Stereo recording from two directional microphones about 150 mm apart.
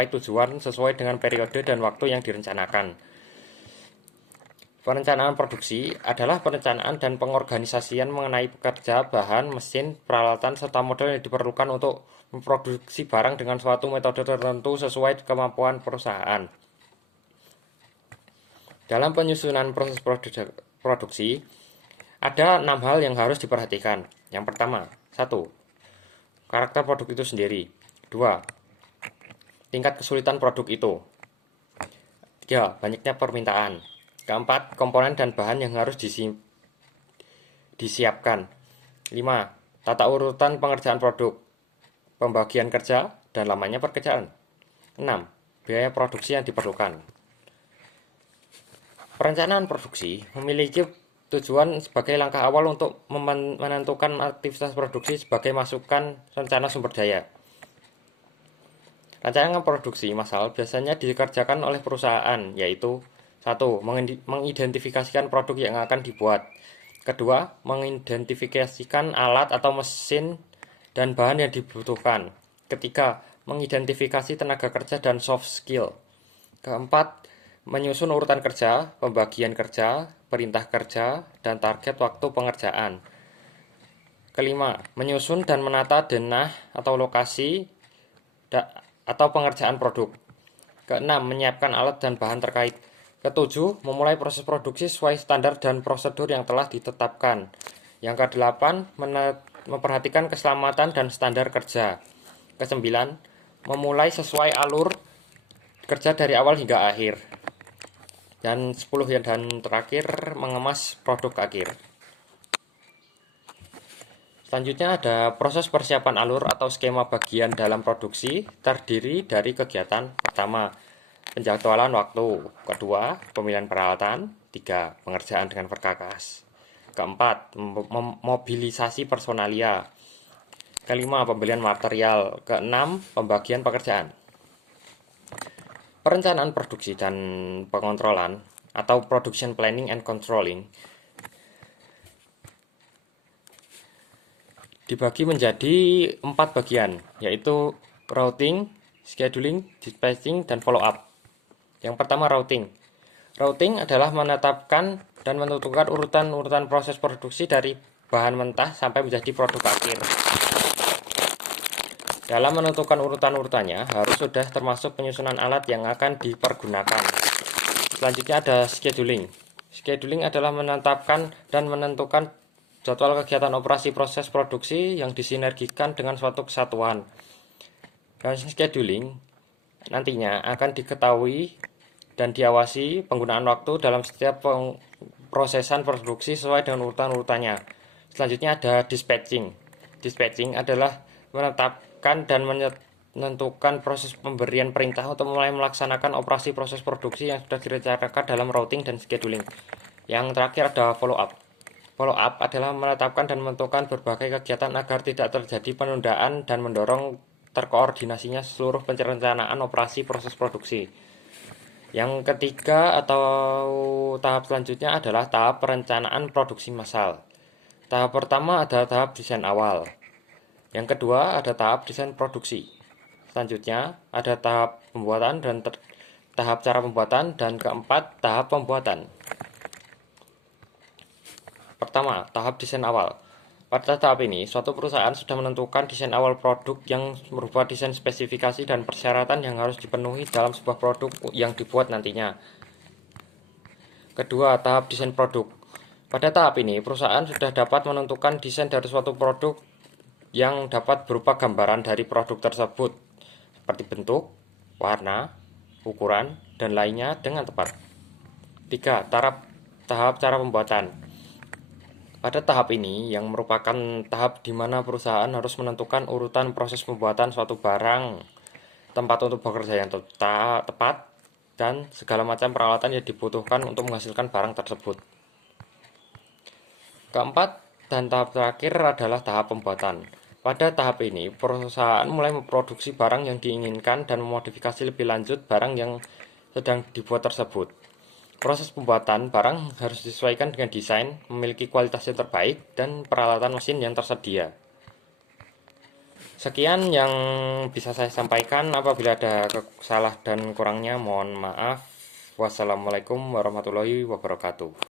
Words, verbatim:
tujuan sesuai dengan periode dan waktu yang direncanakan. Perencanaan produksi adalah perencanaan dan pengorganisasian mengenai pekerja, bahan, mesin, peralatan, serta modal yang diperlukan untuk memproduksi barang dengan suatu metode tertentu sesuai kemampuan perusahaan. Dalam penyusunan proses produ- produksi, ada enam hal yang harus diperhatikan. Yang pertama, satu. Karakter produk itu sendiri. Dua. Tingkat kesulitan produk itu. Tiga. Banyaknya permintaan. Keempat. Komponen dan bahan yang harus disi- disiapkan. Lima. Tata urutan pengerjaan produk, pembagian kerja, dan lamanya pekerjaan. Enam. Biaya produksi yang diperlukan. Perencanaan produksi memiliki tujuan sebagai langkah awal untuk menentukan aktivitas produksi sebagai masukan rencana sumber daya. Rancangan produksi massal biasanya dikerjakan oleh perusahaan, yaitu satu. Mengidentifikasikan produk yang akan dibuat. Kedua, mengidentifikasikan alat atau mesin dan bahan yang dibutuhkan. Ketiga, mengidentifikasi tenaga kerja dan soft skill. Keempat, menyusun urutan kerja, pembagian kerja, perintah kerja, dan target waktu pengerjaan. Kelima, menyusun dan menata denah atau lokasi da- atau pengerjaan produk. Keenam, menyiapkan alat dan bahan terkait. Ketujuh, memulai proses produksi sesuai standar dan prosedur yang telah ditetapkan. Yang kedelapan, men- memperhatikan keselamatan dan standar kerja. Kesembilan, memulai sesuai alur kerja dari awal hingga akhir. Dan sepuluh ya dan terakhir, mengemas produk akhir. Selanjutnya ada proses persiapan alur atau skema bagian dalam produksi, terdiri dari kegiatan pertama, penjadwalan waktu, kedua, pemilihan peralatan, tiga, pengerjaan dengan perkakas, keempat, mobilisasi personalia, kelima, pembelian material, keenam, pembagian pekerjaan. Perencanaan produksi dan pengontrolan atau production planning and controlling dibagi menjadi empat bagian, yaitu routing, scheduling, dispatching, dan follow up. Yang pertama, routing. Routing adalah menetapkan dan menentukan urutan-urutan proses produksi dari bahan mentah sampai menjadi produk akhir. Dalam menentukan urutan-urutannya, harus sudah termasuk penyusunan alat yang akan dipergunakan. Selanjutnya ada scheduling. Scheduling adalah menetapkan dan menentukan jadwal kegiatan operasi proses produksi yang disinergikan dengan suatu kesatuan. Dan scheduling nantinya akan diketahui dan diawasi penggunaan waktu dalam setiap prosesan produksi sesuai dengan urutan-urutannya. Selanjutnya ada dispatching. Dispatching adalah menetapkan dan menentukan proses pemberian perintah untuk mulai melaksanakan operasi proses produksi yang sudah direncanakan dalam routing dan scheduling. Yang terakhir ada follow up. Follow up adalah menetapkan dan menentukan berbagai kegiatan agar tidak terjadi penundaan dan mendorong terkoordinasinya seluruh perencanaan operasi proses produksi. Yang ketiga atau tahap selanjutnya adalah tahap perencanaan produksi massal. Tahap pertama ada tahap desain awal. Yang kedua ada tahap desain produksi. Selanjutnya ada tahap pembuatan dan tahap cara pembuatan, dan keempat tahap pembuatan. Pertama, tahap desain awal. Pada tahap ini, suatu perusahaan sudah menentukan desain awal produk yang merupakan desain spesifikasi dan persyaratan yang harus dipenuhi dalam sebuah produk yang dibuat nantinya. Kedua, tahap desain produk. Pada tahap ini, perusahaan sudah dapat menentukan desain dari suatu produk yang dapat berupa gambaran dari produk tersebut, seperti bentuk, warna, ukuran, dan lainnya dengan tepat. Tiga, tahap, tahap cara pembuatan. Pada tahap ini, yang merupakan tahap di mana perusahaan harus menentukan urutan proses pembuatan suatu barang, tempat untuk bekerja yang tepat, dan segala macam peralatan yang dibutuhkan untuk menghasilkan barang tersebut. Keempat, dan tahap terakhir adalah tahap pembuatan. Pada tahap ini, perusahaan mulai memproduksi barang yang diinginkan dan memodifikasi lebih lanjut barang yang sedang dibuat tersebut. Proses pembuatan barang harus disesuaikan dengan desain, memiliki kualitas yang terbaik, dan peralatan mesin yang tersedia. Sekian yang bisa saya sampaikan. Apabila ada salah dan kurangnya, mohon maaf. Wassalamualaikum warahmatullahi wabarakatuh.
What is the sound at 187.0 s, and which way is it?
Speech, 20° left (ahead or behind).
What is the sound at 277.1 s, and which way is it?
Speech, 50° left (ahead or behind).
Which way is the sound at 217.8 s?
50° left (ahead or behind).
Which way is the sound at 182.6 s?
50° left (ahead or behind).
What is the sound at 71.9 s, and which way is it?
Speech, 20° left (ahead or behind).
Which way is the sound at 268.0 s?
40° left (ahead or behind).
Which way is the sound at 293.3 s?
50° left (ahead or behind).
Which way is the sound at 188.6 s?
55° left (ahead or behind).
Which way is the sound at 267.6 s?
20° left (ahead or behind).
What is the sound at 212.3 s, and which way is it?
Speech, 20° left (ahead or behind).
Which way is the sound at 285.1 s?
50° left (ahead or behind).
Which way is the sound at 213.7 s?
15° left (ahead or behind).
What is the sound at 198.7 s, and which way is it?
A man's voice, 45° left (ahead or behind).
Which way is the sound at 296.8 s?
45° left (ahead or behind).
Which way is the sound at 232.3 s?
50° left (ahead or behind).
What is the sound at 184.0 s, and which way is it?
Speech, 15° left (ahead or behind).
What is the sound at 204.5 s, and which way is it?
A man's voice, 45° left (ahead or behind).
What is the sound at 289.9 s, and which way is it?
Speech, 55° left (ahead or behind).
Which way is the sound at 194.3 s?
30° left (ahead or behind).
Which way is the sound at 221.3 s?
50° left (ahead or behind).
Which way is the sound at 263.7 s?
40° left (ahead or behind).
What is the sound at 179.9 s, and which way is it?
Speech, 20° left (ahead or behind).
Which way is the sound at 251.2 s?
15° left (ahead or behind).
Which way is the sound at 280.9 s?
45° left (ahead or behind).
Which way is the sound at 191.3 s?
45° left (ahead or behind).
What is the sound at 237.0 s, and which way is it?
Speech, 40° left (ahead or behind).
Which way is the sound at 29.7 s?
20° left (ahead or behind).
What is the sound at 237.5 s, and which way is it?
Speech, 50° left (ahead or behind).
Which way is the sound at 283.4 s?
55° left (ahead or behind).